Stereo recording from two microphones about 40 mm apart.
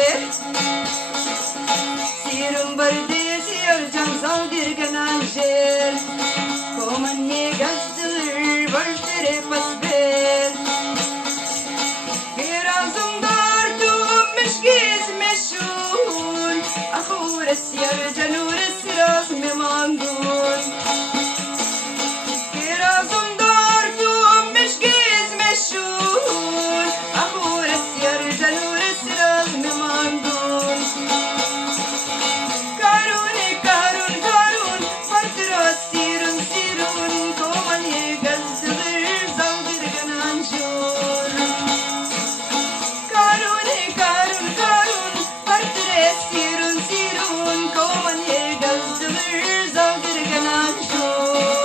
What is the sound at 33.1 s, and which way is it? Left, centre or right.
Music, left.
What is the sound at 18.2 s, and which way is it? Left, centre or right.
Music, left.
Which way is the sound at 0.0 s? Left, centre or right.
Left.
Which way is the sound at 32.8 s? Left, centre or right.
Centre.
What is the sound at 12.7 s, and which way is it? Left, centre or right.
Music, left.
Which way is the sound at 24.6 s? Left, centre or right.
Centre.